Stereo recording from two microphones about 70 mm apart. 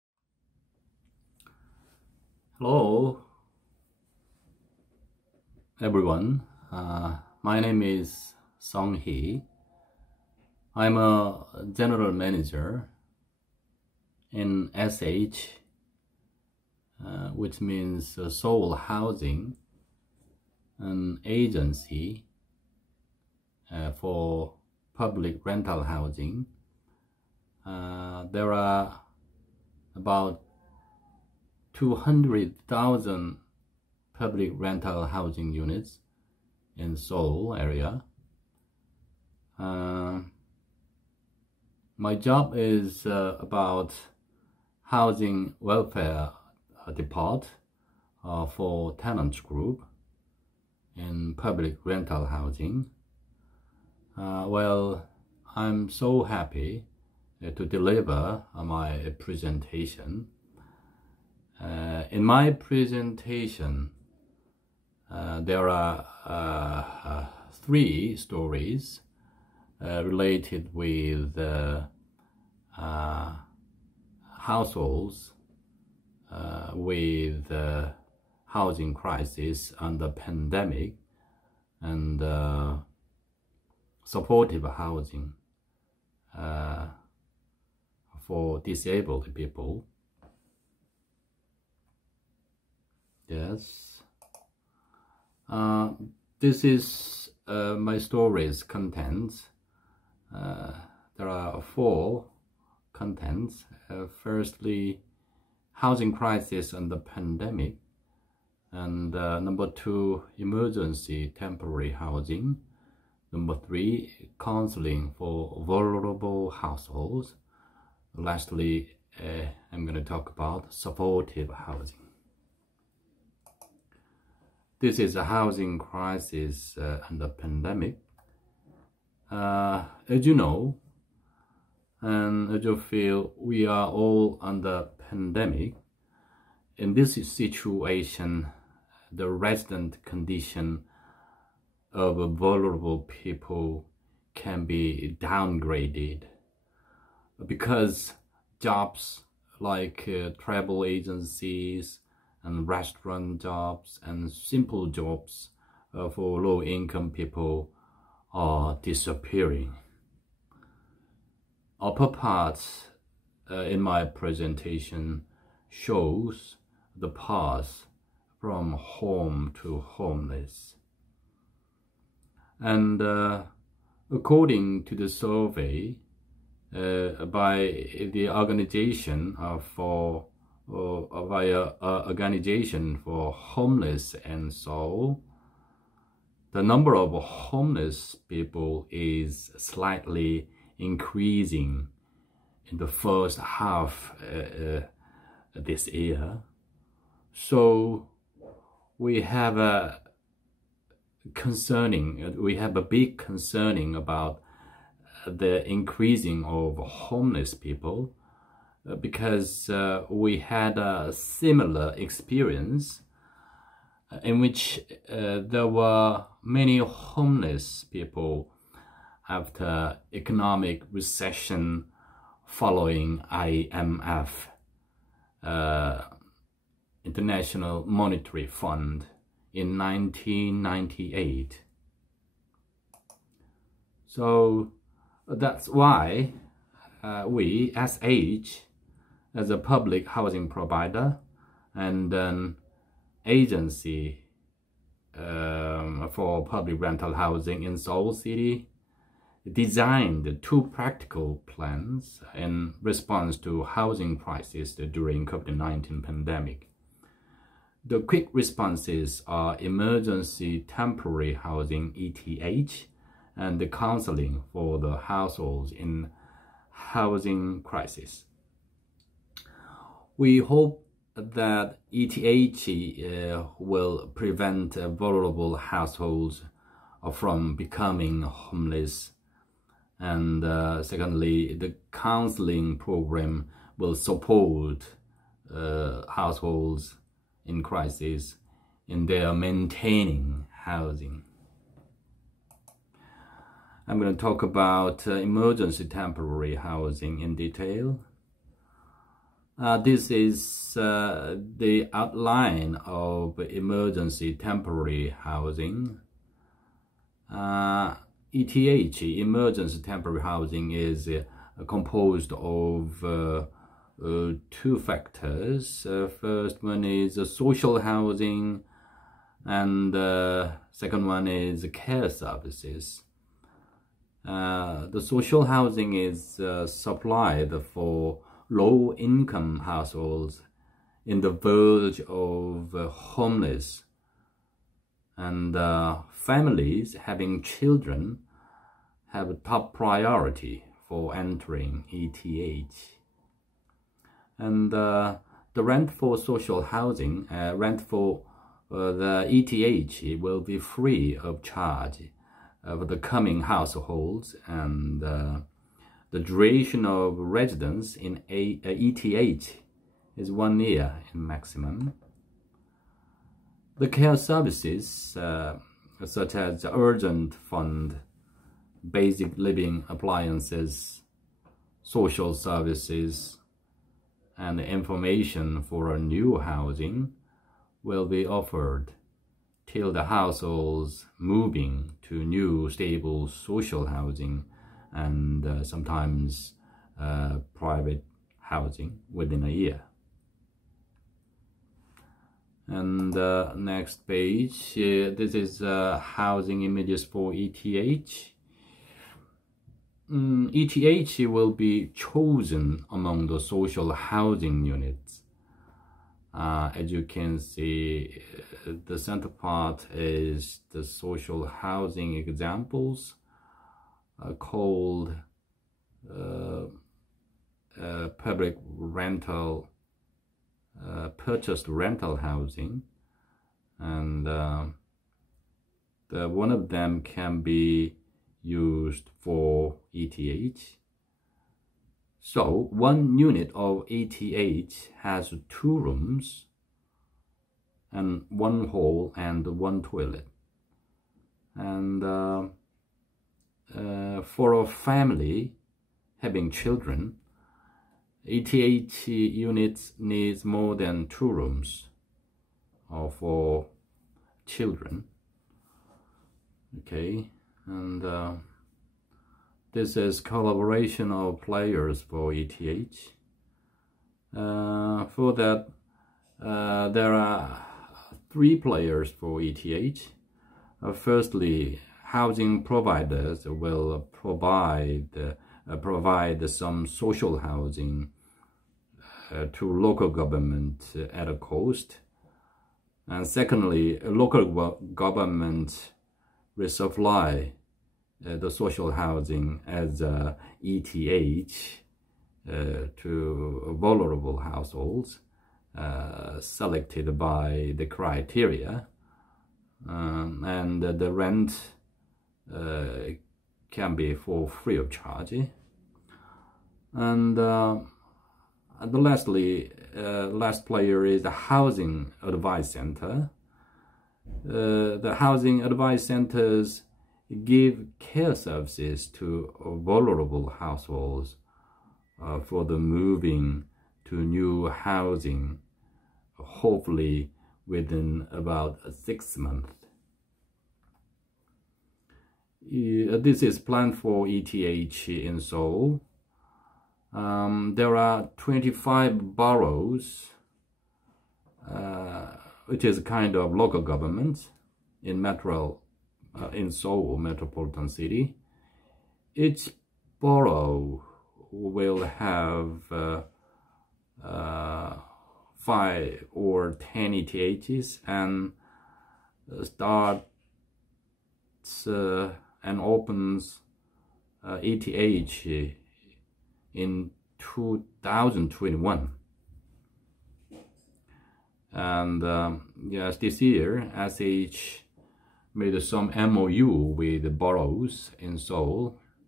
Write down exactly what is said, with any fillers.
Hello everyone, uh, my name is Sung Hee. I'm a general manager in S H, uh, which means uh, Seoul Housing, an agency uh, for public rental housing. Uh, there are about two hundred thousand public rental housing units in Seoul area. Uh, my job is uh, about housing welfare uh, depart uh, for tenants group in public rental housing. Uh, well, I'm so happy uh, to deliver uh, my presentation. Uh, in my presentation, uh, there are uh, uh, three stories uh, related with uh, uh, households uh, with uh, housing crisis under pandemic and uh, supportive housing uh, for disabled people. Yes, uh, this is uh, my story's contents. Uh, there are four contents. Uh, firstly, housing crisis and the pandemic, and uh, number two, emergency temporary housing. Number three, counseling for vulnerable households. Lastly, uh, I'm going to talk about supportive housing. This is a housing crisis uh, and the pandemic. Uh, as you know, and as you feel, we are all under pandemic. In this situation, the resident condition of vulnerable people can be downgraded because jobs like uh, travel agencies and restaurant jobs and simple jobs uh, for low-income people are disappearing. Upper part uh, in my presentation shows the path from home to homeless. And uh, according to the survey uh, by the organization uh, for uh, by a, a organization for homeless and soul, the number of homeless people is slightly increasing in the first half uh, uh, this year. So we have a concerning, we have a big concerning about the increasing of homeless people, uh, because uh, we had a similar experience in which uh, there were many homeless people after economic recession following I M F, uh, International Monetary Fund, in nineteen ninety-eight. So that's why uh, we, as Age, as a public housing provider and an agency um, for public rental housing in Seoul City, designed two practical plans in response to housing crisis during COVID nineteen pandemic. The quick responses are emergency temporary housing E T H and the counseling for the households in housing crisis. We hope that E T H uh, will prevent uh, vulnerable households uh, from becoming homeless. And uh, secondly, the counseling program will support uh, households in crisis in their maintaining housing. I'm going to talk about uh, emergency temporary housing in detail. Uh, this is uh, the outline of emergency temporary housing. Uh, E T H, Emergency Temporary Housing, is uh, composed of uh, uh, two factors. Uh, first one is uh, social housing, and uh, second one is care services. Uh, the social housing is uh, supplied for low-income households in the verge of uh, homeless, and uh, families having children have a top priority for entering E T H. And uh, the rent for social housing, uh, rent for uh, the E T H will be free of charge uh, for the coming households, and uh, the duration of residence in a, a E T H is one year in maximum. The care services, uh, such as the urgent fund, basic living appliances, social services, and information for a new housing, will be offered till the households moving to new stable social housing, and uh, sometimes uh, private housing within a year. And uh, next page, uh, this is uh, housing images for E T H. Mm, E T H will be chosen among the social housing units. Uh, as you can see, the center part is the social housing examples uh, called uh, uh, public rental Uh, purchased rental housing, and uh, the one of them can be used for E T H. So one unit of E T H has two rooms and one hall and one toilet, and uh, uh, for a family having children, E T H units needs more than two rooms uh, for children. Okay, and uh, this is collaboration of players for E T H. Uh, for that, uh, there are three players for E T H. Uh, firstly, housing providers will provide uh, Uh, provide some social housing uh, to local government uh, at a cost. And secondly, a local government will supply uh, the social housing as uh, E T H uh, to vulnerable households uh, selected by the criteria, um, and uh, the rent uh, can be for free of charge. And uh, and lastly, uh, last player is the Housing Advice Center. Uh, the Housing Advice Centers give care services to vulnerable households uh, for the moving to new housing, hopefully within about six months. Uh, this is planned for E T H in Seoul. Um, there are twenty-five boroughs, uh, which is a kind of local government in metro, uh, in Seoul metropolitan city. Each borough will have uh, uh, five or ten E T Hs and start uh, and opens uh, E T H in two thousand twenty-one. And um, yes, this year S H made some M O U with the boroughs in Seoul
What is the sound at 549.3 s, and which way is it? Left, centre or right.
Speech, left.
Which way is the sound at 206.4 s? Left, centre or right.
Centre.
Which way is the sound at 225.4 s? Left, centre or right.
Left.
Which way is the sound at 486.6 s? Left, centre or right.
Left.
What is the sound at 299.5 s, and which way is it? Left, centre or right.
Speech, left.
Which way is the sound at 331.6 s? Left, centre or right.
Left.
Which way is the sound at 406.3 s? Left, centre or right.
Centre.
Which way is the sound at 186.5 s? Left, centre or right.
Centre.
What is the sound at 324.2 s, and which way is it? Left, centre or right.
Speech, left.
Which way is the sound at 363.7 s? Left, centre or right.
Left.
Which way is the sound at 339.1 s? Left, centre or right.
Left.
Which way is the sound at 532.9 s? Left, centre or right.
Left.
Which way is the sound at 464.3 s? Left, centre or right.
Left.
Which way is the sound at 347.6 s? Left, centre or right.
Left.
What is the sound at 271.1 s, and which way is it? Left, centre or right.
Speech, left.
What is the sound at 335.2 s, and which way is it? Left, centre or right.
Speech, left.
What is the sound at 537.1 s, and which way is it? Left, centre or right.
Speech, left.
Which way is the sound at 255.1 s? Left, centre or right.
Centre.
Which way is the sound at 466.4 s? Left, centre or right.
Left.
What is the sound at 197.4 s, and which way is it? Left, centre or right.
Speech, left.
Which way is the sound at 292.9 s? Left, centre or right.
Left.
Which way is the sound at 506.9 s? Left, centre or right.
Left.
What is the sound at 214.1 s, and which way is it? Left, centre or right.
Speech, centre.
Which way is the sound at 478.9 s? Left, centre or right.
Left.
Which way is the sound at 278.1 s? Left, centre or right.
Left.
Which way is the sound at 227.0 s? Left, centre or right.
Left.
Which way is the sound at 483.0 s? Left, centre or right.
Left.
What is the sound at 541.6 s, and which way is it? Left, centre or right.
Speech, left.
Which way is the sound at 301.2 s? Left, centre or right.
Left.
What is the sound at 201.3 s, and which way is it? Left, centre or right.
Speech, left.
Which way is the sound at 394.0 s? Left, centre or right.
Left.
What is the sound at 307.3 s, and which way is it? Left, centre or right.
Livestock, left.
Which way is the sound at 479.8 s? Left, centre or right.
Left.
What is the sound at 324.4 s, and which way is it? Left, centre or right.
Speech, left.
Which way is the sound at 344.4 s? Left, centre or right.
Left.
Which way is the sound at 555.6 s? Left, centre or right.
Left.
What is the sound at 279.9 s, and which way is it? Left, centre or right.
Speech, centre.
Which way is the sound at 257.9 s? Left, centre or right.
Left.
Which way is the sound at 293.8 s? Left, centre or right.
Left.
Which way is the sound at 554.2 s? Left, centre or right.
Left.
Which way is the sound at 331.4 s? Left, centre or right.
Left.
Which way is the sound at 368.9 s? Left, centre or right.
Left.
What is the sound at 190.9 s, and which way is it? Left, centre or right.
Speech, left.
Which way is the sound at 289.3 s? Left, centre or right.
Centre.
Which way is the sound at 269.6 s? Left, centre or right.
Left.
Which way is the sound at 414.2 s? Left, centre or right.
Left.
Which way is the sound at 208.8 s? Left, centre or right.
Centre.